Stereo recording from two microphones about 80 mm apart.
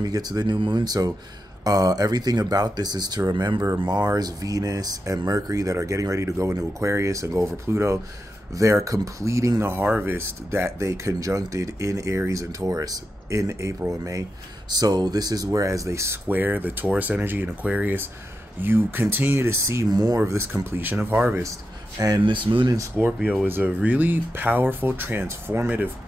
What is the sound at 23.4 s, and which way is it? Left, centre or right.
Speech, right.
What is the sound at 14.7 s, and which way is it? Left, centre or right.
Speech, right.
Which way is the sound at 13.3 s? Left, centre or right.
Right.